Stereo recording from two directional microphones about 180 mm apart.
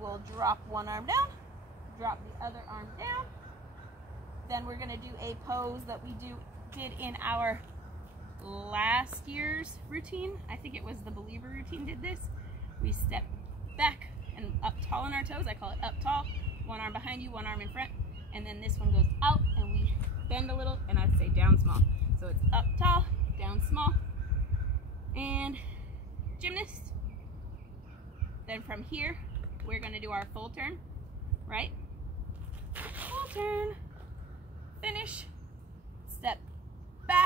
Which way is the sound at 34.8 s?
5° right (ahead or behind).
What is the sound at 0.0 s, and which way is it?
A woman's voice, 15° right (ahead or behind).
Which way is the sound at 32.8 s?
10° right (ahead or behind).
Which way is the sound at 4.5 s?
20° right (ahead or behind).